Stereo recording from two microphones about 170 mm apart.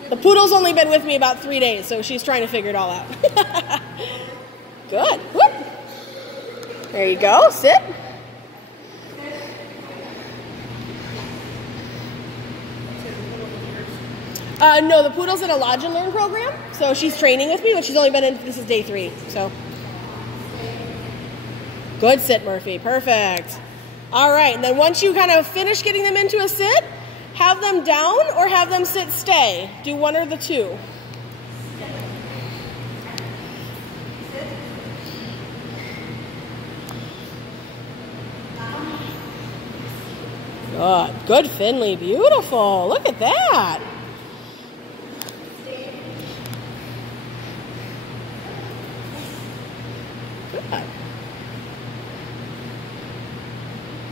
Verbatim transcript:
The poodle's only been with me about three days, so she's trying to figure it all out. Good. Whoop. There you go. Sit. Uh, no, the poodle's in a Lodge and Learn program, so she's training with me, but she's only been in, this is day three, so. Good sit, Murphy. Perfect. All right, and then once you kind of finish getting them into a sit, have them down or have them sit stay. Do one or the two. Good. Good, Finley. Beautiful. Look at that. Good.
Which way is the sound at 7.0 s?
15° left (ahead or behind).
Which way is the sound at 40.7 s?
35° left (ahead or behind).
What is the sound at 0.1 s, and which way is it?
A woman's voice, 40° left (ahead or behind).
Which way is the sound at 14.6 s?
25° left (ahead or behind).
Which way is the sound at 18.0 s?
40° left (ahead or behind).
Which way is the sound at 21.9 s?
30° left (ahead or behind).